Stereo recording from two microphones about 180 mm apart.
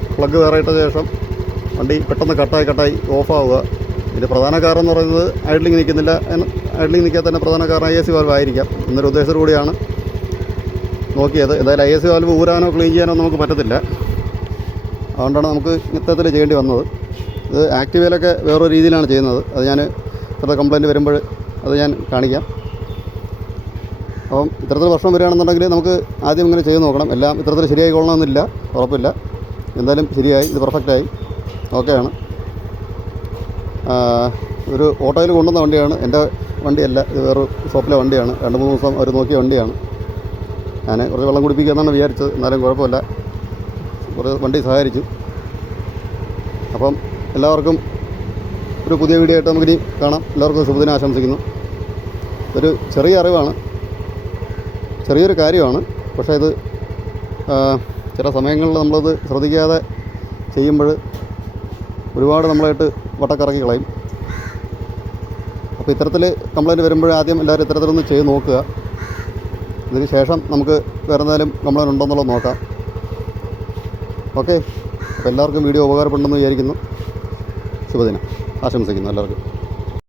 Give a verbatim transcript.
Plug വേറെ ഇട്ട ശേഷം വണ്ടി പെട്ടെന്ന് കട്ടായി കട്ടായി ഓഫാവുക. ഇതിൻ്റെ പ്രധാന കാരണം എന്ന് പറയുന്നത് ഐഡ്ലിങ് നിൽക്കുന്നില്ല. ഐഡ്ലിങ് നിൽക്കാത്തതിൻ്റെ പ്രധാന കാരണം ഐ എസ് സി വാൽവ് ആയിരിക്കാം എന്നൊരു ഉദ്ദേശത്തോടു കൂടിയാണ് നോക്കിയത്. എന്തായാലും I S C valve ഊരാനോ clean ചെയ്യാനോ നമുക്ക് പറ്റത്തില്ല. അതുകൊണ്ടാണ് നമുക്ക് ഇത്തരത്തിൽ ചെയ്യേണ്ടി വന്നത്. ഇത് ആക്ടിവയിലൊക്കെ വേറൊരു രീതിയിലാണ് ചെയ്യുന്നത്. അത് ഞാൻ ഇത്തരത്തെ കംപ്ലയിൻറ്റ് വരുമ്പോൾ അത് ഞാൻ കാണിക്കാം. അപ്പം ഇത്തരത്തിൽ പ്രശ്നം വരികയാണെന്നുണ്ടെങ്കിൽ നമുക്ക് ആദ്യം ഇങ്ങനെ ചെയ്ത് നോക്കണം. എല്ലാം ഇത്തരത്തിൽ ശരിയായിക്കൊള്ളണമെന്നില്ല, ഉറപ്പില്ല. എന്തായാലും ശരിയായി, ഇത് പെർഫെക്റ്റായി, ഓക്കെയാണ്. ഒരു ഓട്ടോയിൽ കൊണ്ടുവന്ന വണ്ടിയാണ്, എൻ്റെ വണ്ടിയല്ല, ഇത് വേറൊരു ഷോപ്പിലെ വണ്ടിയാണ്. രണ്ട് മൂന്ന് ദിവസം അവർ നോക്കിയ വണ്ടിയാണ്. ഞാൻ കുറച്ച് വെള്ളം കുടിപ്പിക്കാമെന്നാണ് വിചാരിച്ചത്, എന്നാലും കുഴപ്പമില്ല, കുറച്ച് വണ്ടി സഹായിച്ചു. അപ്പം എല്ലാവർക്കും ഒരു പുതിയ വീഡിയോ ആയിട്ട് നമുക്കിനി കാണാം. എല്ലാവർക്കും ശുഭദിനം ആശംസിക്കുന്നു. ഒരു ചെറിയ അറിവാണ്, ചെറിയൊരു കാര്യമാണ്. പക്ഷേ ഇത് ചില സമയങ്ങളിൽ നമ്മളത് ശ്രദ്ധിക്കാതെ ചെയ്യുമ്പോൾ ഒരുപാട് നമ്മളായിട്ട് വട്ടക്കറക്കി കളയും. അപ്പോൾ ഇത്തരത്തിൽ കംപ്ലയിൻറ്റ് വരുമ്പോൾ ആദ്യം എല്ലാവരും ഇത്തരത്തിലൊന്ന് ചെയ്ത് നോക്കുക. ഇതിന് ശേഷം നമുക്ക് വേറെ എന്തെങ്കിലും കംപ്ലയിൻറ്റ് ഉണ്ടോ എന്നുള്ളത് നോക്കാം. ഓക്കെ, അപ്പോൾ എല്ലാവർക്കും വീഡിയോ ഉപകാരപ്പെടുന്നെന്ന് വിചാരിക്കുന്നു. ശുഭദിനം ആശംസിക്കുന്നു എല്ലാവർക്കും.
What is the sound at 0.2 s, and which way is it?
Speech, 15° left (ahead or behind).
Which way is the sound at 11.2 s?
20° left (ahead or behind).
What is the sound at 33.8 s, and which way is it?
A man's voice, 20° left (ahead or behind).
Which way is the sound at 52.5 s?
20° left (ahead or behind).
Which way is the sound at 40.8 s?
15° left (ahead or behind).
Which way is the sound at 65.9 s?
20° left (ahead or behind).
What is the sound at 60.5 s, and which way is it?
A man's voice, 15° left (ahead or behind).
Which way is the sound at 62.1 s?
15° left (ahead or behind).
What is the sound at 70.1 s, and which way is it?
A man's voice, 20° left (ahead or behind).